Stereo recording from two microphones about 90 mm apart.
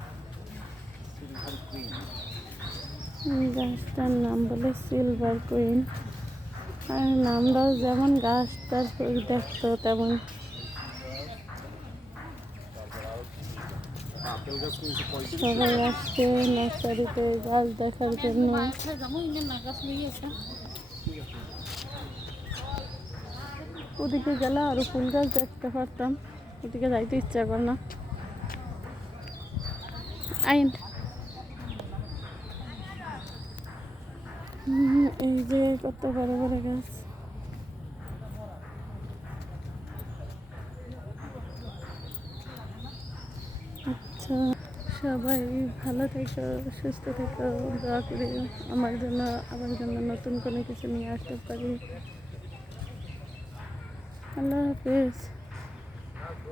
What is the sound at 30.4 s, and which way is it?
Speech, 5° right (ahead or behind).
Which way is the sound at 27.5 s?
20° right (ahead or behind).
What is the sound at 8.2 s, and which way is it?
Speech, 35° right (ahead or behind).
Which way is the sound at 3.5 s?
20° right (ahead or behind).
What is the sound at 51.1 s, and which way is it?
Speech, 15° right (ahead or behind).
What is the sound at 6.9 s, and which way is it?
A woman's voice, 30° right (ahead or behind).